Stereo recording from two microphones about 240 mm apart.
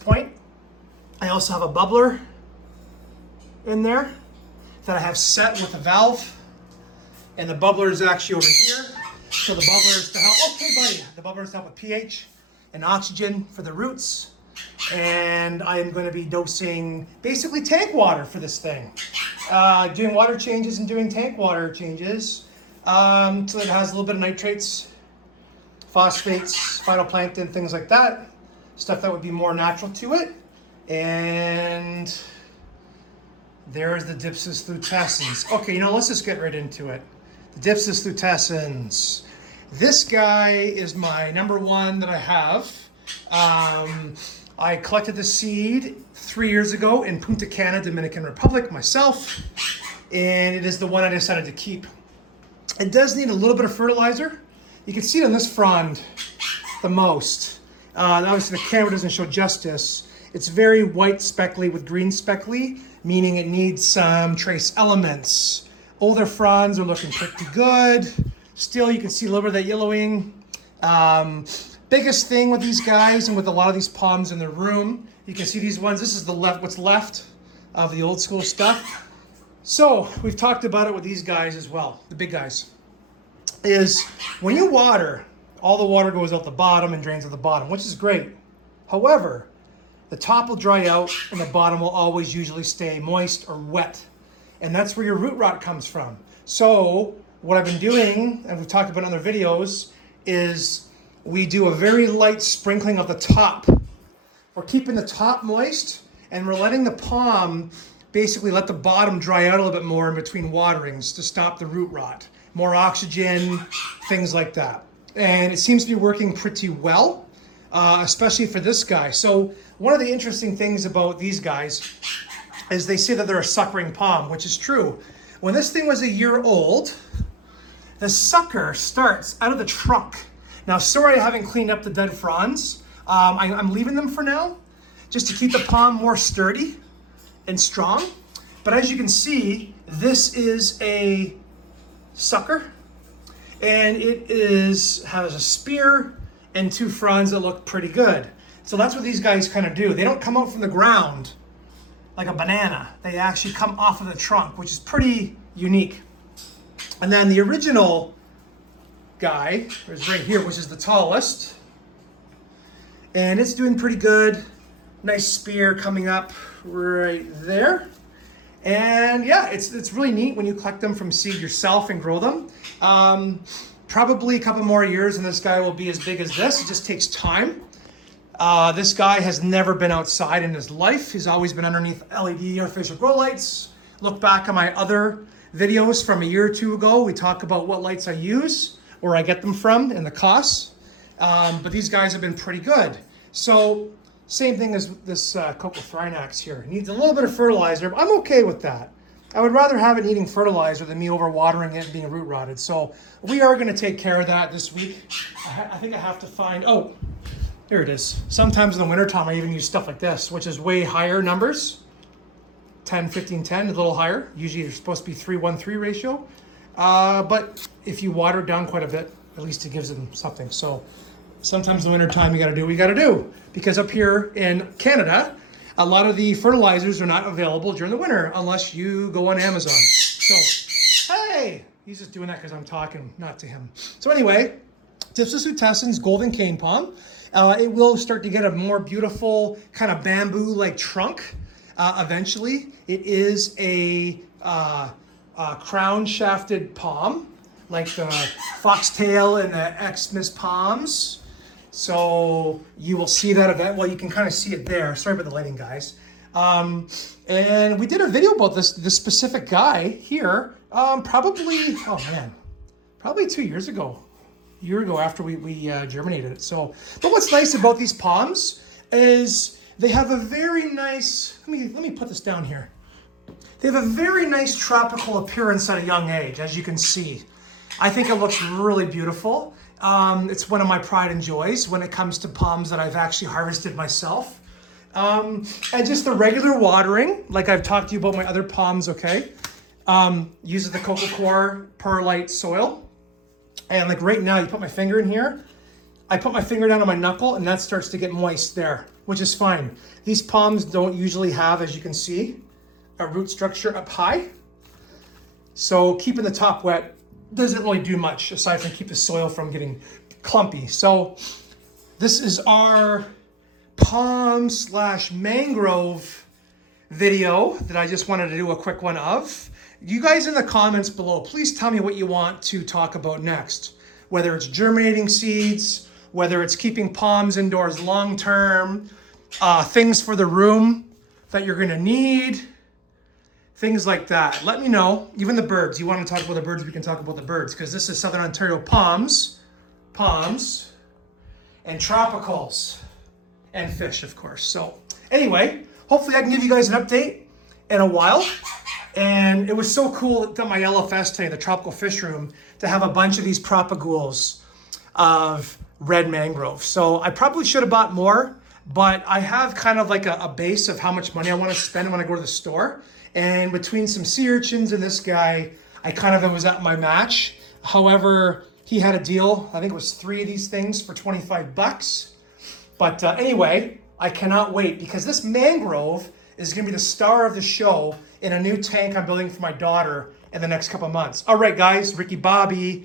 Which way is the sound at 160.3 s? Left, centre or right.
Centre.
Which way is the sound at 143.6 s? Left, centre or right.
Centre.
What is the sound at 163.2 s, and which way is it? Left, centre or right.
A man's voice, centre.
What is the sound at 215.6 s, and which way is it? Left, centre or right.
A man's voice, centre.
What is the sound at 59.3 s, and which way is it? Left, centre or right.
Speech, centre.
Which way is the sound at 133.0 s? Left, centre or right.
Centre.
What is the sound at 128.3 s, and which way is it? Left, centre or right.
Speech, centre.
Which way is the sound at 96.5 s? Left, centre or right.
Centre.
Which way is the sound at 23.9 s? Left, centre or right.
Centre.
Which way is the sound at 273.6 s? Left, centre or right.
Centre.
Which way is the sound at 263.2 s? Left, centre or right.
Centre.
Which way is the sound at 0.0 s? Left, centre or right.
Centre.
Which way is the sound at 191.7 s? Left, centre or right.
Centre.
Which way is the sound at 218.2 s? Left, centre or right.
Centre.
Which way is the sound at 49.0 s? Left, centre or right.
Centre.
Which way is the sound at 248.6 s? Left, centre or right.
Centre.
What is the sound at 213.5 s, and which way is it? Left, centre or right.
Speech, centre.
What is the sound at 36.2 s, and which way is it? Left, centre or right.
A man's voice, centre.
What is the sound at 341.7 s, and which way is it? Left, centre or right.
Speech, centre.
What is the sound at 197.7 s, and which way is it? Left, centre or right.
A man's voice, right.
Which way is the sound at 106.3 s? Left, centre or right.
Centre.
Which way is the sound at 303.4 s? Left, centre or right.
Centre.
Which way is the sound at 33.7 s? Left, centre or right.
Centre.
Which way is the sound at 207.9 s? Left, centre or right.
Right.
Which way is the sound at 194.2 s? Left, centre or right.
Centre.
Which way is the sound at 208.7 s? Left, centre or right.
Centre.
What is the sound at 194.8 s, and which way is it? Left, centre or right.
A man's voice, right.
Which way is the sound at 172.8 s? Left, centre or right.
Centre.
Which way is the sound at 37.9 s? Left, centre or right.
Centre.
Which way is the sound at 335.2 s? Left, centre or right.
Centre.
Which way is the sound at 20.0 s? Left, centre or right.
Centre.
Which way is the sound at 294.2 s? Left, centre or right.
Right.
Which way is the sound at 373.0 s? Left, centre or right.
Centre.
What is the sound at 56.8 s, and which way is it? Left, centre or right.
Speech, right.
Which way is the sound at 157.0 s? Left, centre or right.
Centre.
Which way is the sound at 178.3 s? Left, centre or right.
Centre.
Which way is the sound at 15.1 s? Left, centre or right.
Centre.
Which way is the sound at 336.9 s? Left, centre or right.
Centre.